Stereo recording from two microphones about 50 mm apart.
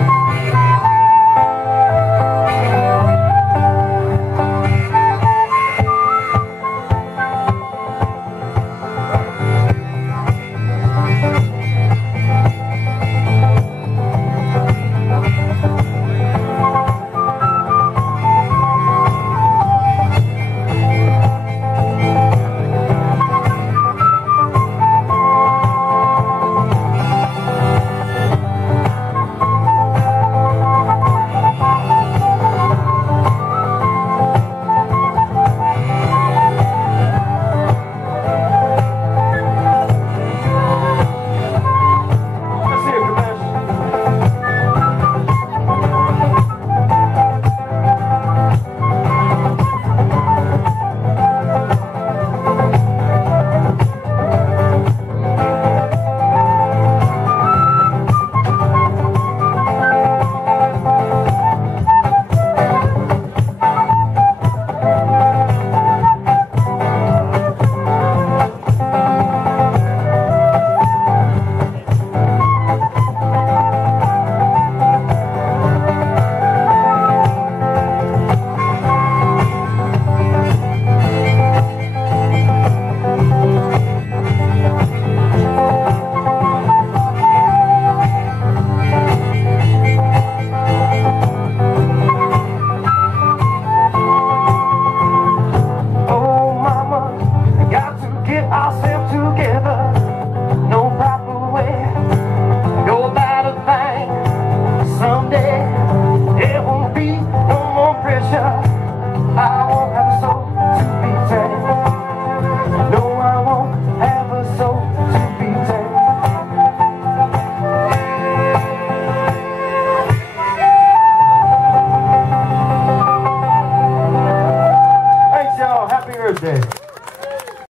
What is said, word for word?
Day.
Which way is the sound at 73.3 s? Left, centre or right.
Centre.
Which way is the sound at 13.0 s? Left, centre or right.
Left.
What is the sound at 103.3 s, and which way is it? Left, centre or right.
Music, left.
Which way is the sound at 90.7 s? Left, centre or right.
Left.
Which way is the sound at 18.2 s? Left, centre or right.
Left.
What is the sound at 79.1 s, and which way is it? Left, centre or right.
Music, centre.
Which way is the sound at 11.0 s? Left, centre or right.
Left.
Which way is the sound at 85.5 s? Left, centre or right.
Left.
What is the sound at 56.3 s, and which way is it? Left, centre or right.
Music, centre.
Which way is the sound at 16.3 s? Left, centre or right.
Left.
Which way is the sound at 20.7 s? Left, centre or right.
Left.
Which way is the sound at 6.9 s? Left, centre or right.
Centre.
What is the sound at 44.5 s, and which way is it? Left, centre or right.
Music, left.